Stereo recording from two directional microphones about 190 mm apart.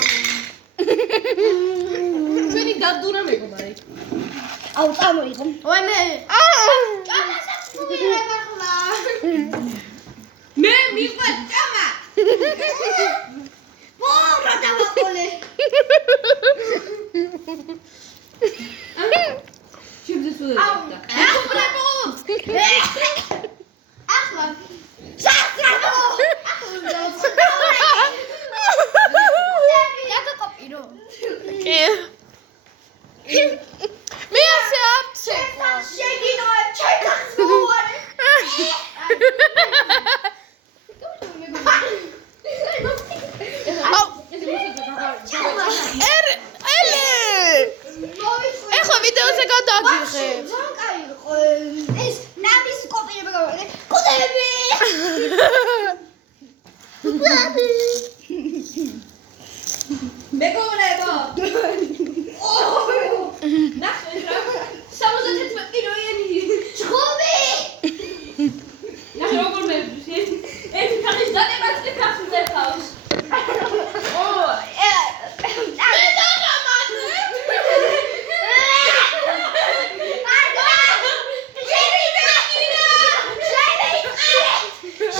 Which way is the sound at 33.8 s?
Centre (ahead or behind).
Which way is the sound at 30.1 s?
20° left (ahead or behind).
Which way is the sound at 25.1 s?
50° left (ahead or behind).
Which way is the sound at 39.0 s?
Centre (ahead or behind).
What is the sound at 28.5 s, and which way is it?
Laughter, 5° right (ahead or behind).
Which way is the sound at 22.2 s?
15° left (ahead or behind).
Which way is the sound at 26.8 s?
5° right (ahead or behind).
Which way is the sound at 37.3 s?
5° right (ahead or behind).